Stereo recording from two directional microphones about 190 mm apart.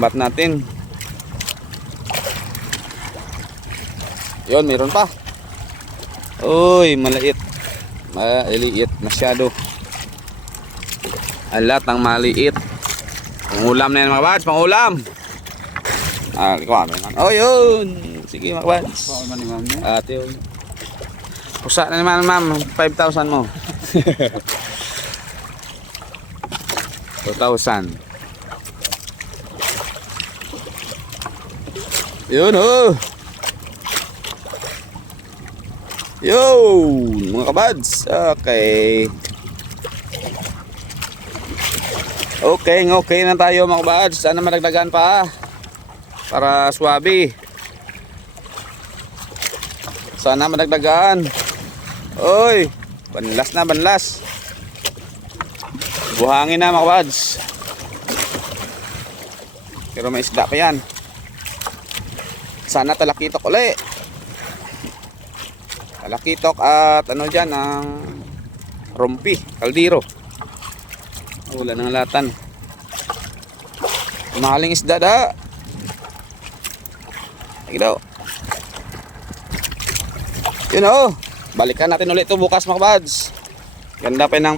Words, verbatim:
bat natin. Yun, meron pa. Uy, maliit. Maliit masyado. Alat ang maliit. Pangulam na yan mga bads, pangulam. Ah, ikaw naman. Oh, yun. Sige mga bads. At yun. Pusa na naman ma'am, five thousand mo. two thousand. Yun oh. Yun mga kabads. Okay. Okay, okay na tayo mga kabads. Sana madagdagan pa para swabe. Sana madagdagan. Oy, banlas na banlas. Buhangin na mga kabads. Pero may isda pa yan. Sana talakitok ulit. Talakitok at ano dyan, ang rumpi, kaldiro. Wala nang latan. Mahaling isda da. Lagi daw. Yun o. Balikan natin ulit ito bukas mga kabads. Ganda pa ng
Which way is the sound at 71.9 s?
Centre (ahead or behind).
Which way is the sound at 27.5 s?
10° left (ahead or behind).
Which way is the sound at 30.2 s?
10° right (ahead or behind).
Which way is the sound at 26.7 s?
70° right (ahead or behind).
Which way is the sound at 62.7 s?
15° right (ahead or behind).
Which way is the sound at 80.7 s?
15° right (ahead or behind).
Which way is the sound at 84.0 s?
10° right (ahead or behind).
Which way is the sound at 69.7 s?
5° left (ahead or behind).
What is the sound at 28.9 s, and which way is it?
Boat, 40° left (ahead or behind).